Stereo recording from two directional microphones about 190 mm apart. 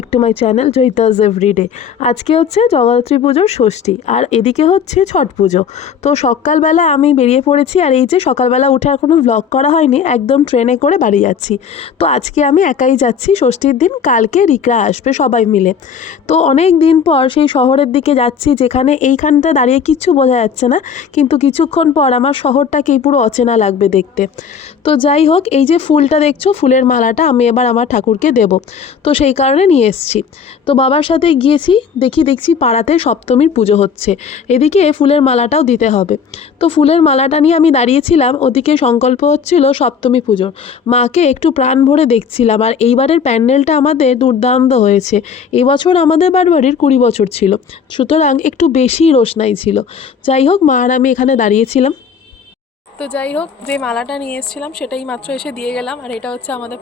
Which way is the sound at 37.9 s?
30° left (ahead or behind).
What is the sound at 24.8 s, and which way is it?
Speech, 25° left (ahead or behind).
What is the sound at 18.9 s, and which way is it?
Speech, 40° left (ahead or behind).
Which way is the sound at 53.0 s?
5° left (ahead or behind).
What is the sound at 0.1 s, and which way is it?
Speech, 35° left (ahead or behind).